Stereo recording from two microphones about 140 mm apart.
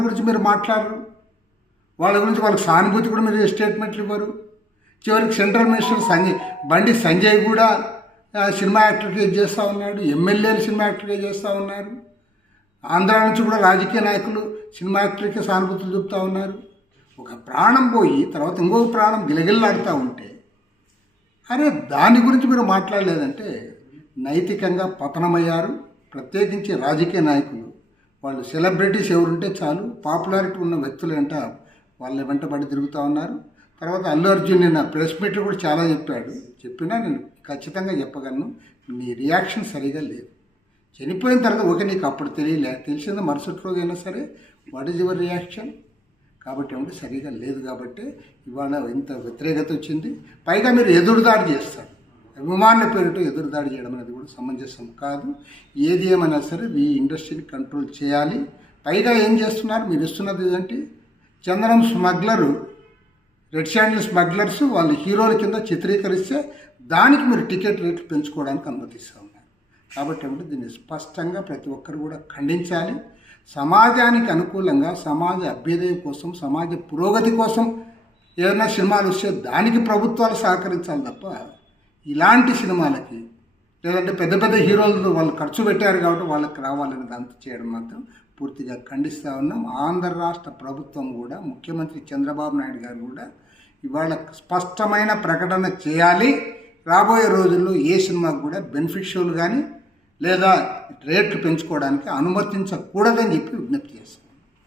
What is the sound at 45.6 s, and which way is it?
Speech, 25° left (ahead or behind).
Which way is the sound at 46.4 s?
10° left (ahead or behind).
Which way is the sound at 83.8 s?
5° left (ahead or behind).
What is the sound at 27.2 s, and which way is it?
Speech, 10° left (ahead or behind).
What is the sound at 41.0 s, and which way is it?
Speech, 10° left (ahead or behind).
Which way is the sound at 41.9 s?
10° left (ahead or behind).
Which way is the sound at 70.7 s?
10° left (ahead or behind).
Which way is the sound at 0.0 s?
10° left (ahead or behind).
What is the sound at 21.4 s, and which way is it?
A man's voice, 5° left (ahead or behind).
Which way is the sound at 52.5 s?
10° left (ahead or behind).